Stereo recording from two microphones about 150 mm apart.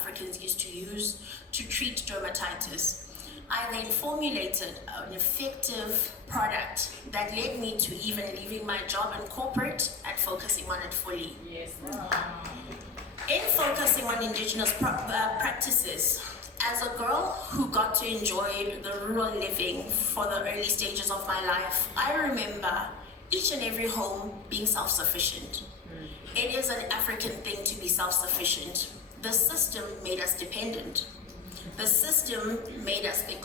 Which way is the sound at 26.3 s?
15° right (ahead or behind).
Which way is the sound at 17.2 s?
15° right (ahead or behind).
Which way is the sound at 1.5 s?
15° right (ahead or behind).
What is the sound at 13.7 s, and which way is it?
A woman's voice, 15° right (ahead or behind).